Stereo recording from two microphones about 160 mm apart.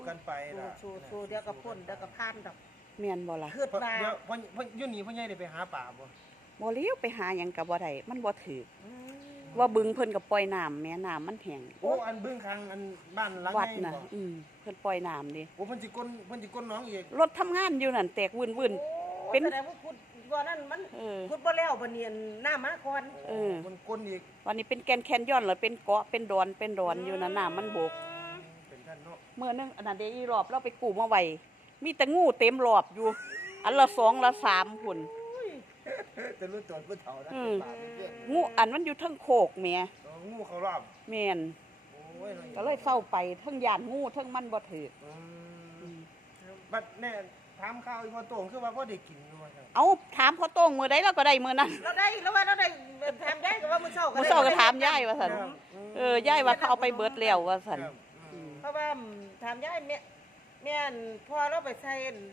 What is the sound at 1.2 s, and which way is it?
Speech, 20° left (ahead or behind).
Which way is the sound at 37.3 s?
5° right (ahead or behind).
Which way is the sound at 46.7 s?
15° right (ahead or behind).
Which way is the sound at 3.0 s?
10° right (ahead or behind).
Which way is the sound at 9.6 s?
10° right (ahead or behind).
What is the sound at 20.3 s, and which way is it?
Speech, 10° left (ahead or behind).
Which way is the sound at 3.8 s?
15° left (ahead or behind).